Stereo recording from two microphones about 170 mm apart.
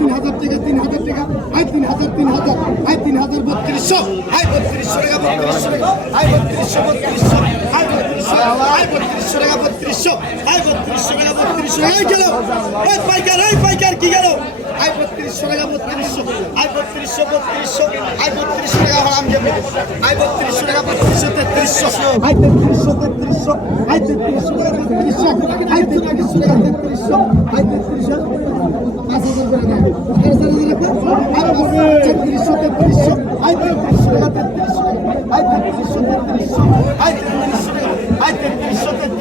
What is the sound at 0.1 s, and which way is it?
Chatter, 60° right (ahead or behind).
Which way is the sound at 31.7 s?
45° right (ahead or behind).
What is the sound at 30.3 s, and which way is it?
Speech, 70° right (ahead or behind).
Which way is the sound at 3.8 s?
60° right (ahead or behind).